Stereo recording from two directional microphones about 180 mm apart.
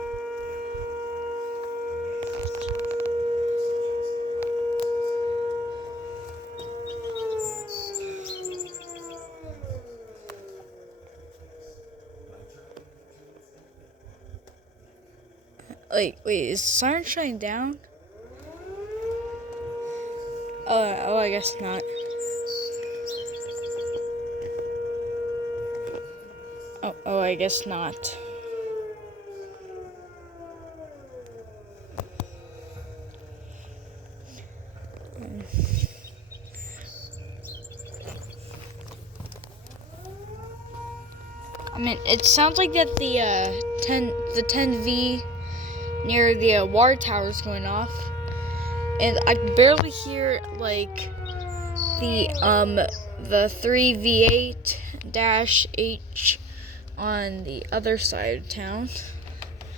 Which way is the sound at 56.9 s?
55° right (ahead or behind).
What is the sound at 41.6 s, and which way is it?
Speech, 25° right (ahead or behind).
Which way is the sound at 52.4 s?
50° right (ahead or behind).